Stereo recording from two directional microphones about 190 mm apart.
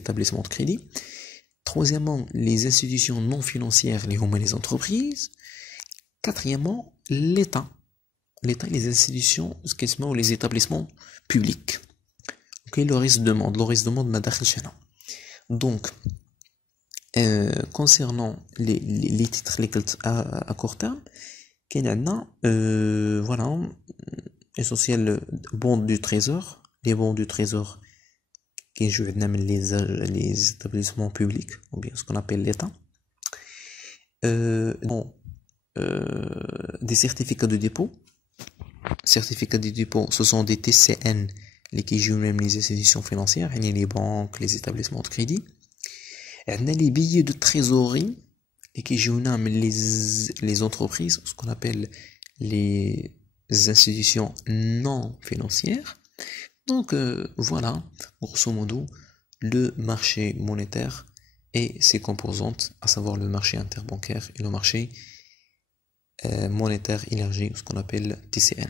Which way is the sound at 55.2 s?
10° left (ahead or behind).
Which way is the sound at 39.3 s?
20° left (ahead or behind).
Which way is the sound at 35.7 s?
10° left (ahead or behind).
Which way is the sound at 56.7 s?
5° left (ahead or behind).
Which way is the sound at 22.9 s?
5° left (ahead or behind).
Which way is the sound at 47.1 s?
15° left (ahead or behind).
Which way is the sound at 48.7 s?
Centre (ahead or behind).